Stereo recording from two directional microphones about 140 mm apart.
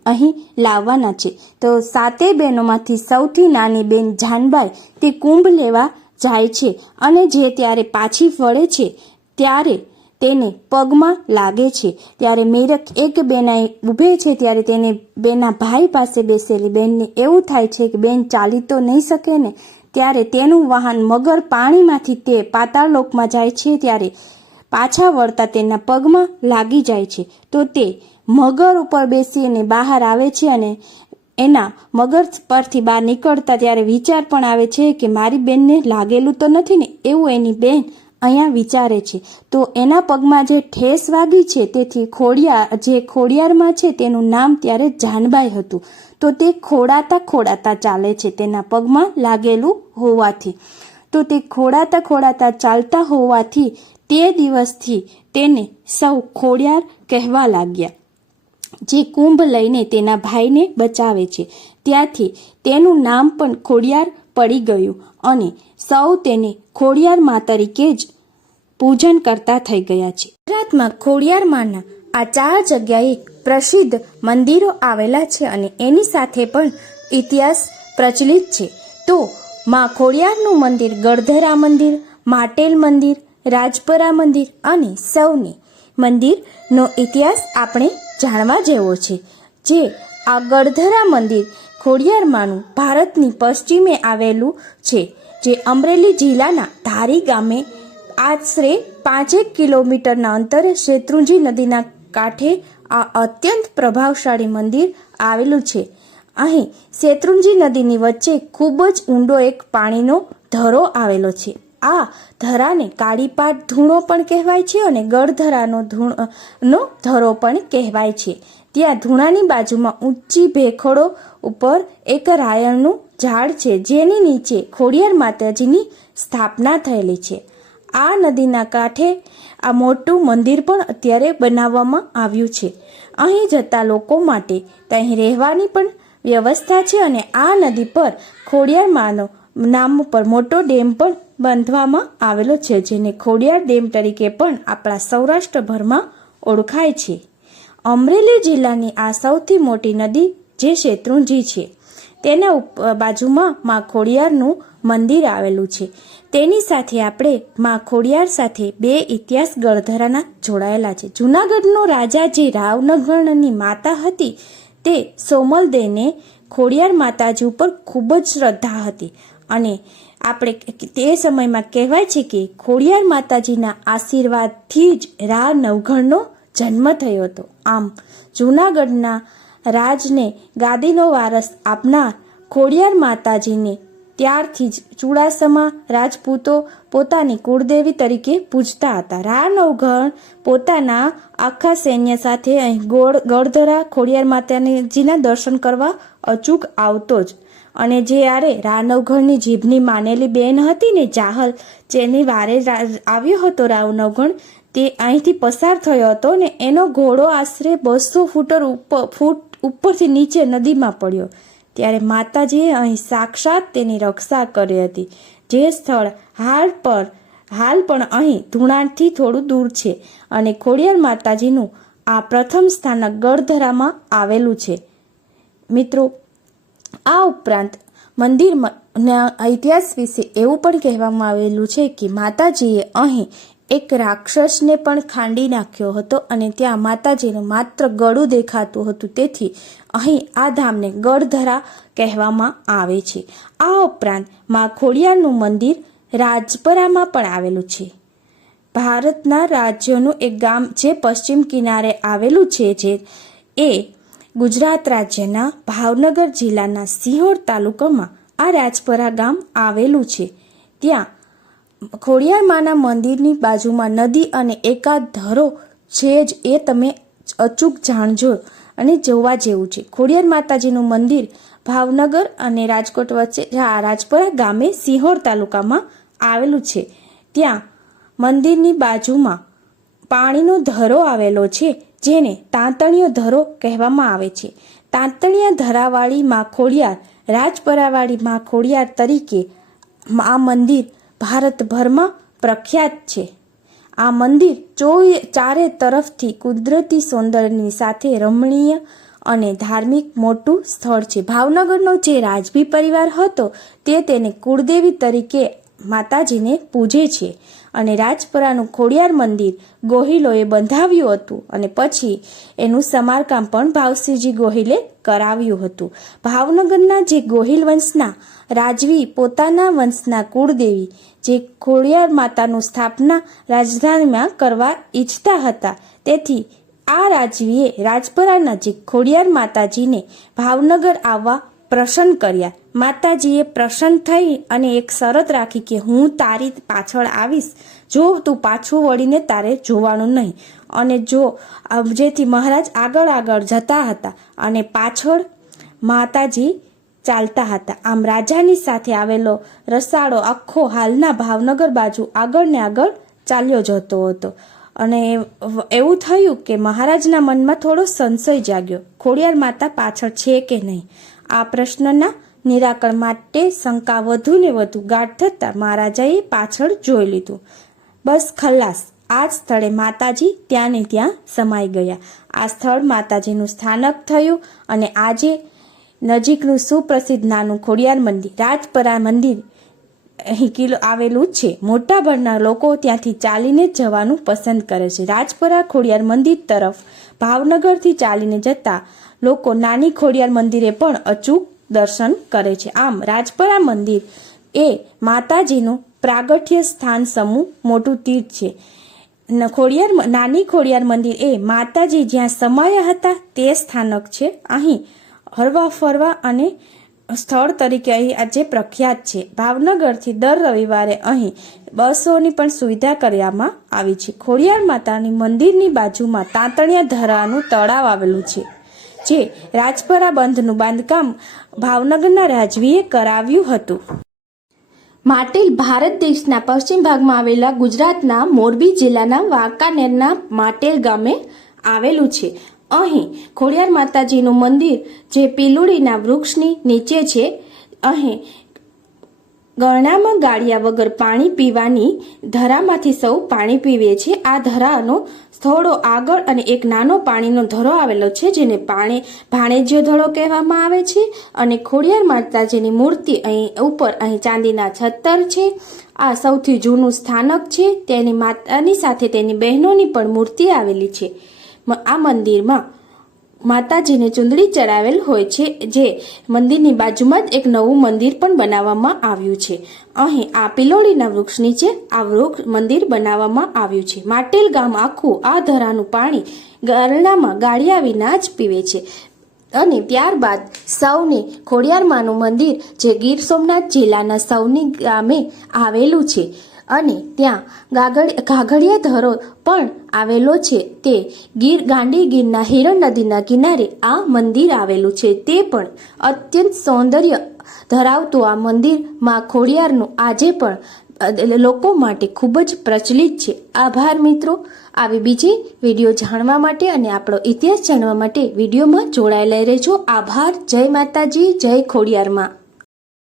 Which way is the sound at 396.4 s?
40° right (ahead or behind).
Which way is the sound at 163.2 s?
30° right (ahead or behind).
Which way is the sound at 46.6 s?
25° right (ahead or behind).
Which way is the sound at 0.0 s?
35° right (ahead or behind).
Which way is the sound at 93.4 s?
35° right (ahead or behind).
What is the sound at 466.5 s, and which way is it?
A woman's voice, 35° right (ahead or behind).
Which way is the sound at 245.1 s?
30° right (ahead or behind).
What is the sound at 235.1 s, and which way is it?
A woman's voice, 40° right (ahead or behind).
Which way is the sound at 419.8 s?
35° right (ahead or behind).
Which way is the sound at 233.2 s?
40° right (ahead or behind).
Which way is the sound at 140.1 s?
35° right (ahead or behind).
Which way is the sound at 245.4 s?
40° right (ahead or behind).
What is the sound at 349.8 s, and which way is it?
Speech, 40° right (ahead or behind).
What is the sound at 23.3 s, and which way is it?
A woman's voice, 25° right (ahead or behind).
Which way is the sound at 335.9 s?
25° right (ahead or behind).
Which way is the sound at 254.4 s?
35° right (ahead or behind).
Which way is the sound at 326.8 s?
45° right (ahead or behind).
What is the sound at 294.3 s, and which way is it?
A woman's voice, 35° right (ahead or behind).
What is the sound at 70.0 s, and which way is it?
A woman's voice, 40° right (ahead or behind).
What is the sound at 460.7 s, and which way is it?
Speech, 55° right (ahead or behind).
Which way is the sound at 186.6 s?
40° right (ahead or behind).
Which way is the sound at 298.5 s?
40° right (ahead or behind).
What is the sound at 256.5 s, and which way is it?
Speech, 45° right (ahead or behind).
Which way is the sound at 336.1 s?
50° right (ahead or behind).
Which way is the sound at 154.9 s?
35° right (ahead or behind).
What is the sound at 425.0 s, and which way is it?
A woman's voice, 30° right (ahead or behind).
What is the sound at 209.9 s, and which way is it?
A woman's voice, 40° right (ahead or behind).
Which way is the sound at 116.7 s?
30° right (ahead or behind).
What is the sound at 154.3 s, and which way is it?
Speech, 25° right (ahead or behind).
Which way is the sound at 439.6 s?
45° right (ahead or behind).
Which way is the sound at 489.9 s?
35° right (ahead or behind).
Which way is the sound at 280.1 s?
40° right (ahead or behind).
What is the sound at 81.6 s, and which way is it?
A woman's voice, 30° right (ahead or behind).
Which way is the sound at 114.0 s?
35° right (ahead or behind).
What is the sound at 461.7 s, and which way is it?
Speech, 35° right (ahead or behind).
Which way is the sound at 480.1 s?
25° right (ahead or behind).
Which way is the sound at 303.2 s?
40° right (ahead or behind).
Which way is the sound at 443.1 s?
45° right (ahead or behind).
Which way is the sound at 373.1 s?
40° right (ahead or behind).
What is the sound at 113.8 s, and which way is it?
Speech, 25° right (ahead or behind).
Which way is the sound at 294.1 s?
25° right (ahead or behind).